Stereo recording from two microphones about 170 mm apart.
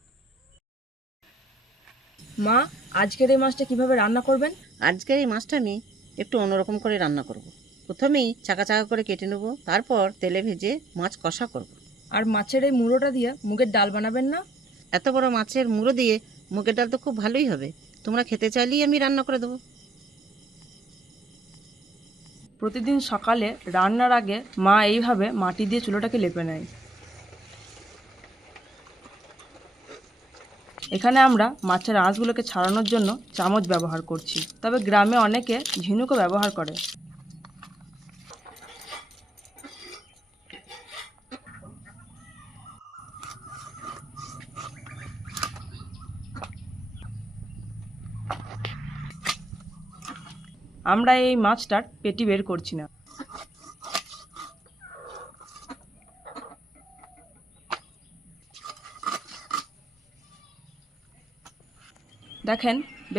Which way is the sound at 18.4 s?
60° right (ahead or behind).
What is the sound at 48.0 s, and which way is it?
Walk, centre (ahead or behind).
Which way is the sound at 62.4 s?
Centre (ahead or behind).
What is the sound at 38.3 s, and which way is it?
Dog, centre (ahead or behind).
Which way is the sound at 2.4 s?
65° left (ahead or behind).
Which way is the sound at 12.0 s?
70° left (ahead or behind).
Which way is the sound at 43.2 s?
Centre (ahead or behind).